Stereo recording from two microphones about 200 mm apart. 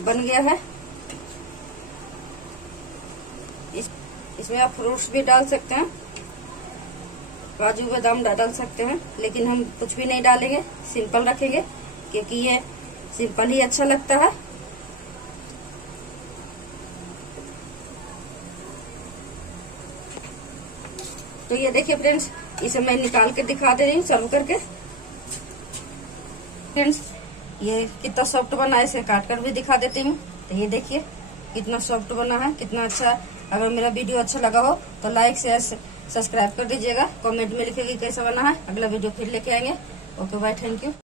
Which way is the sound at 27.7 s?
35° left (ahead or behind).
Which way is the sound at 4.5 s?
40° left (ahead or behind).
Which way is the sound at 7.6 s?
35° left (ahead or behind).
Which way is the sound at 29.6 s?
35° left (ahead or behind).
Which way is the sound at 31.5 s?
40° left (ahead or behind).